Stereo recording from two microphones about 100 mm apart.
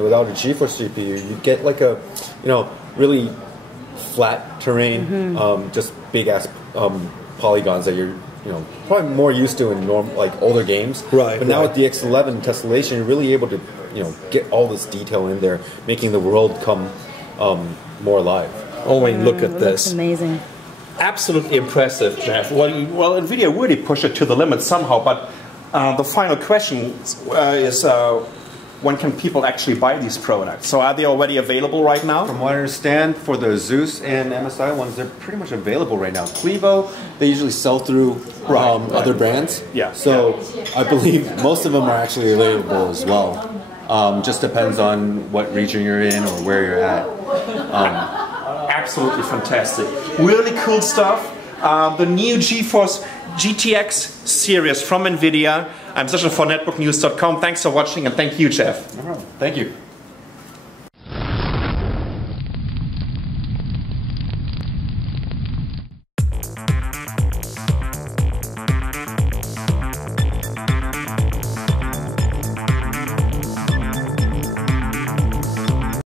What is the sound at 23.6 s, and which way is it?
Speech, 25° left (ahead or behind).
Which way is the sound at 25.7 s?
30° left (ahead or behind).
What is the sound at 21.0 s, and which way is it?
Speech, 55° left (ahead or behind).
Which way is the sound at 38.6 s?
50° right (ahead or behind).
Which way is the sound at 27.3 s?
45° left (ahead or behind).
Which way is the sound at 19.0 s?
55° left (ahead or behind).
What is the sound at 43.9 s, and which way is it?
Speech, 30° right (ahead or behind).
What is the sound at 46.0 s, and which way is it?
Cutlery, 10° right (ahead or behind).